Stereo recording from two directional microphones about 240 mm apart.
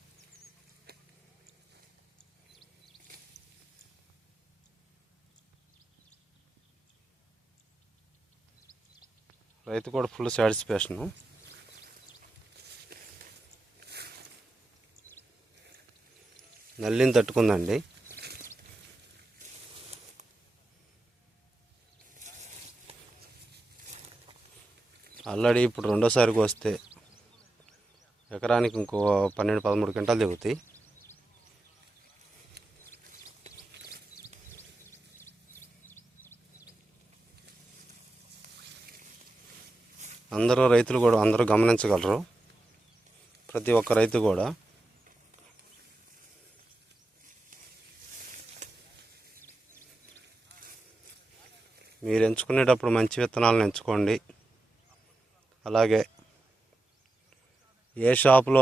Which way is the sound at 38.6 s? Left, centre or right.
Right.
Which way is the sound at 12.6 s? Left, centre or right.
Right.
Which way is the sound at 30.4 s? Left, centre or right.
Centre.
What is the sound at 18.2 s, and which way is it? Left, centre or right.
Mechanisms, right.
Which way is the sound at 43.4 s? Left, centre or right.
Centre.